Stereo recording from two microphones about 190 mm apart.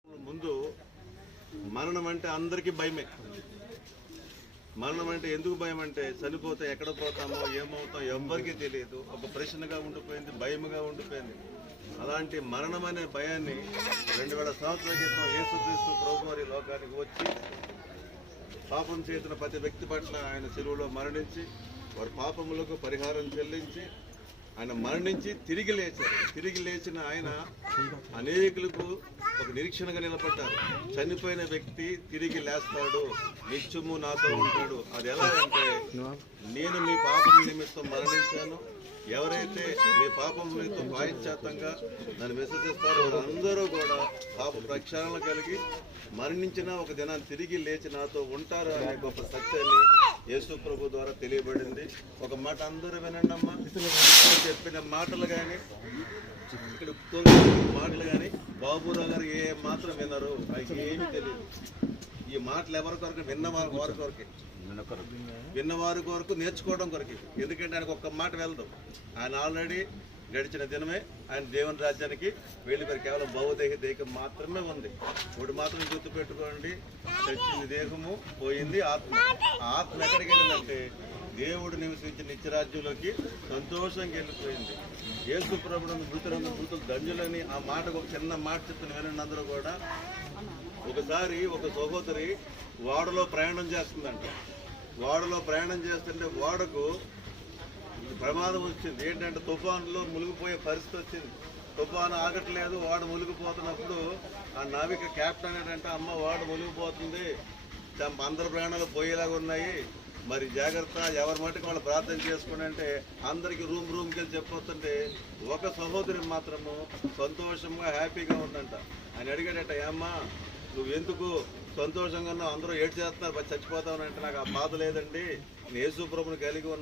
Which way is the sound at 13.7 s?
15° left (ahead or behind).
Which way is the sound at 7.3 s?
15° left (ahead or behind).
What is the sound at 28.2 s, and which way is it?
A man's voice, 5° left (ahead or behind).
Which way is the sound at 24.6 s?
Centre (ahead or behind).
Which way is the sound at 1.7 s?
Centre (ahead or behind).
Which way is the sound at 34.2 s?
20° left (ahead or behind).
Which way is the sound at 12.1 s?
Centre (ahead or behind).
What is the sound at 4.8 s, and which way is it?
A man's voice, centre (ahead or behind).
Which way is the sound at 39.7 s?
25° left (ahead or behind).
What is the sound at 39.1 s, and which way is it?
A child's voice, 5° left (ahead or behind).